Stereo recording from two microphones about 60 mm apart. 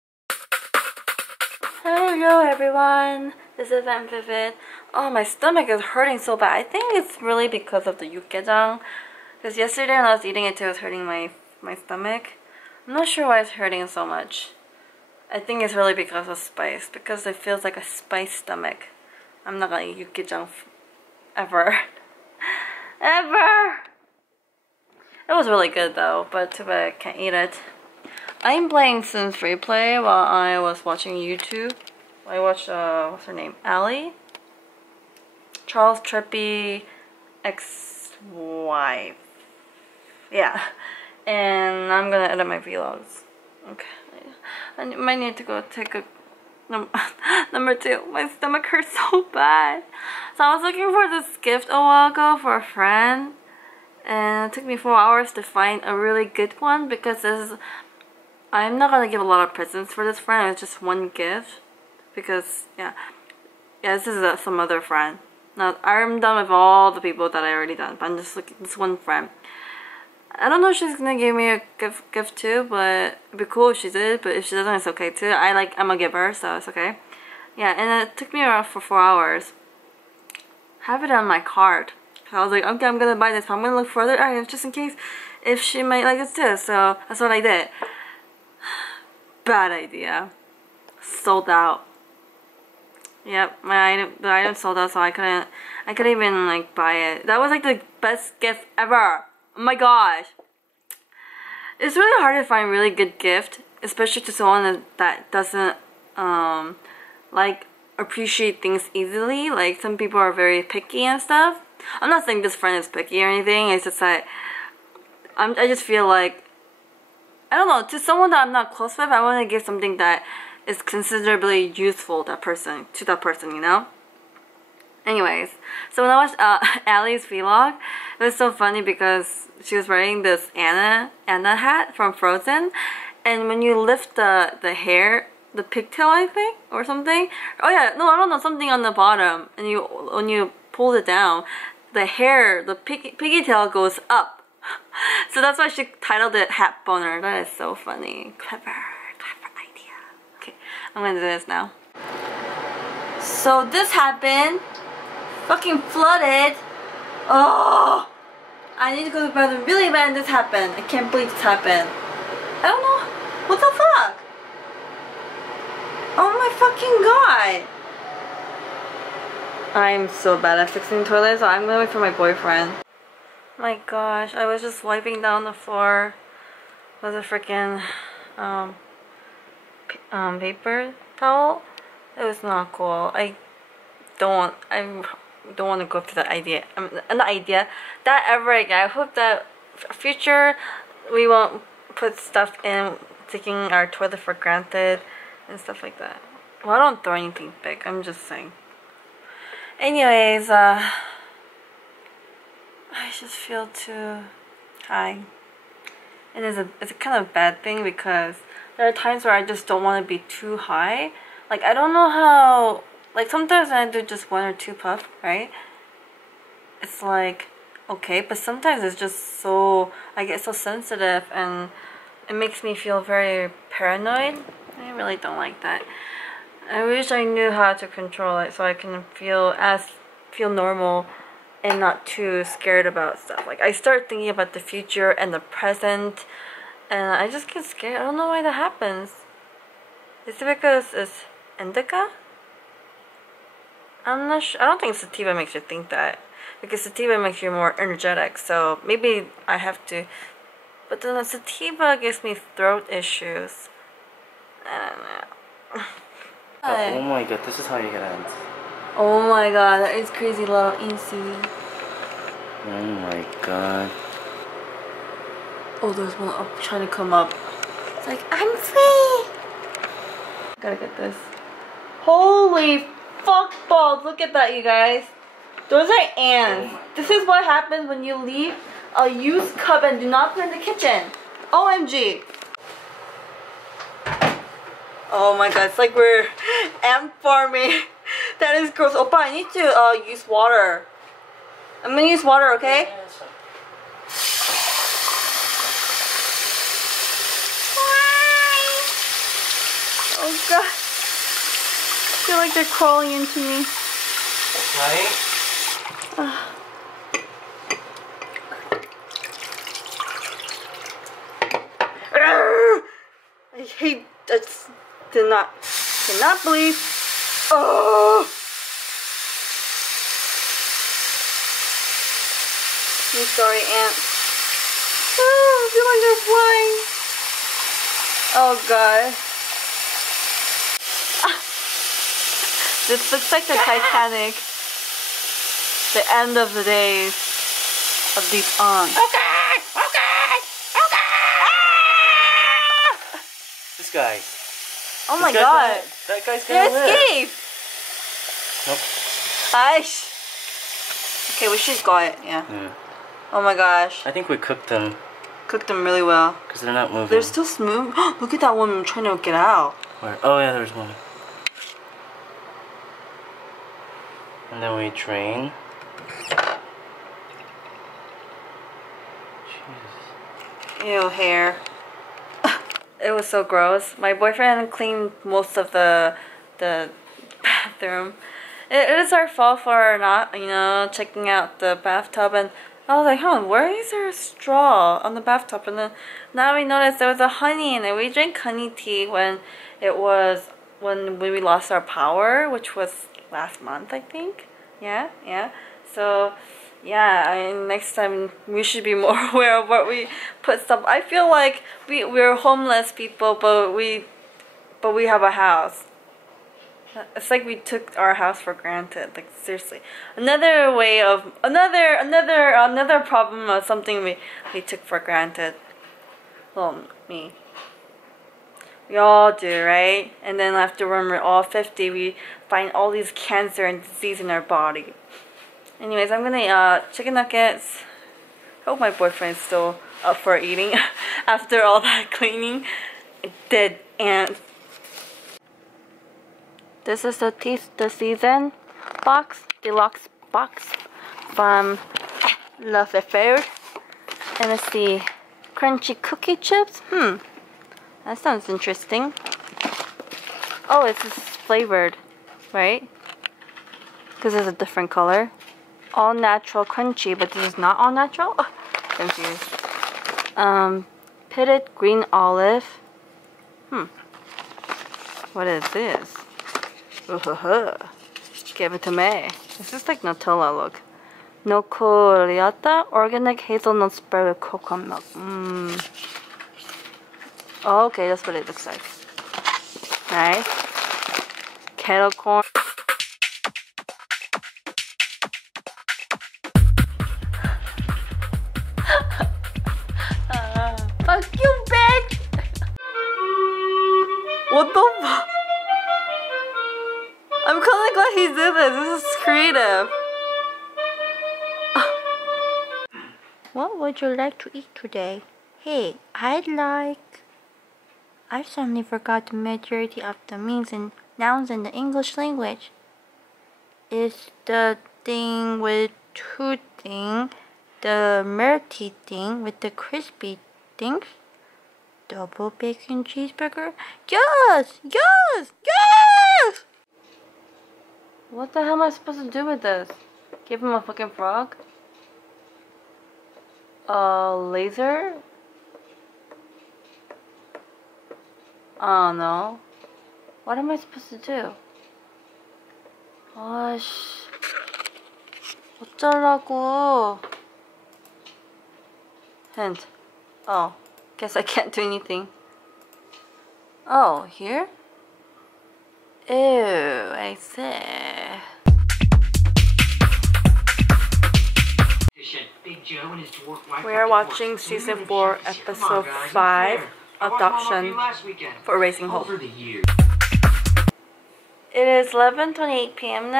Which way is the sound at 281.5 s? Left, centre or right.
Centre.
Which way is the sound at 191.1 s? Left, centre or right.
Centre.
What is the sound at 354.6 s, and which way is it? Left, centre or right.
Speech, centre.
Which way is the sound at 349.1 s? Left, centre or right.
Centre.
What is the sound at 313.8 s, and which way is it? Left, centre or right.
Speech, centre.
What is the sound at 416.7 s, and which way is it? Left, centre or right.
Speech, centre.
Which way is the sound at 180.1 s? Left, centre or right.
Centre.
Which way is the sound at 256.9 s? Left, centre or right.
Left.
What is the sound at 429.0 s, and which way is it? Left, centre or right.
Speech, centre.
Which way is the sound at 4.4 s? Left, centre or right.
Centre.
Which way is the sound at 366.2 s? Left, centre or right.
Centre.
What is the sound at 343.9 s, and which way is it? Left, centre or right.
Frying, centre.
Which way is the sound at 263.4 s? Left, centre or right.
Left.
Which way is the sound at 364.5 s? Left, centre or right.
Centre.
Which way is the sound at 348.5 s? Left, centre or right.
Centre.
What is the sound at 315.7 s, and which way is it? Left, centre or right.
Sizzle, centre.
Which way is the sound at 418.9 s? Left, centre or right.
Centre.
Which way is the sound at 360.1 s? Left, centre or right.
Centre.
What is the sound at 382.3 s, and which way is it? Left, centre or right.
A woman's voice, centre.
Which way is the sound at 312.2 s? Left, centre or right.
Centre.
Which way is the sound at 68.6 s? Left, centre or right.
Centre.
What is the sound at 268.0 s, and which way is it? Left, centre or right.
A child's voice, centre.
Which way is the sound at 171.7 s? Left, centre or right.
Centre.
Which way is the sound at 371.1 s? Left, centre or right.
Centre.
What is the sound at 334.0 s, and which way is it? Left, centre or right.
Sizzle, centre.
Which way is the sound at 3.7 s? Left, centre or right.
Centre.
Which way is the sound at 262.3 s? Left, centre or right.
Left.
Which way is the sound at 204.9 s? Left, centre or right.
Centre.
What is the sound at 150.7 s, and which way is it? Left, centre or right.
Speech, centre.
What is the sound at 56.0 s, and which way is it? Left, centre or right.
Speech, centre.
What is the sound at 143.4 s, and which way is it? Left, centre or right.
Speech, centre.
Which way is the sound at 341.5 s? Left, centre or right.
Centre.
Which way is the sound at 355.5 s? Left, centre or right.
Centre.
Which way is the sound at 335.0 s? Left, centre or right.
Centre.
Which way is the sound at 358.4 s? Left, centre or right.
Centre.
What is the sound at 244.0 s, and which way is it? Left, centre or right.
Speech, centre.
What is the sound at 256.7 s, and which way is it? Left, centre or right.
Speech, centre.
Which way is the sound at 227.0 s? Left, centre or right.
Centre.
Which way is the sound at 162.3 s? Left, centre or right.
Centre.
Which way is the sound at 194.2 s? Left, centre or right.
Centre.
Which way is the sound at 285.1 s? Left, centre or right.
Centre.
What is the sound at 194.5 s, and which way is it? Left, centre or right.
A woman's voice, centre.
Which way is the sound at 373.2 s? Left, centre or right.
Centre.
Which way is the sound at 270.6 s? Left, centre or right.
Centre.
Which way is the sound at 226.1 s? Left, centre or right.
Centre.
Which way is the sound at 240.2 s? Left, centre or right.
Centre.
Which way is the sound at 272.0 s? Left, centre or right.
Centre.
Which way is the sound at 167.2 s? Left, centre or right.
Centre.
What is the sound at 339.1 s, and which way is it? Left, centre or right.
Dog, centre.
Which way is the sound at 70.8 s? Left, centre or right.
Centre.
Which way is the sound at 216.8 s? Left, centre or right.
Centre.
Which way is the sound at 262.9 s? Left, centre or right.
Centre.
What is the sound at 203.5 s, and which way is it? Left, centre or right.
Speech, centre.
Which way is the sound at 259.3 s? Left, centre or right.
Centre.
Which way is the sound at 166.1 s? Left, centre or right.
Centre.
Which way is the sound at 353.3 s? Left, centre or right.
Centre.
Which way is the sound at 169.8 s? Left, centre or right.
Left.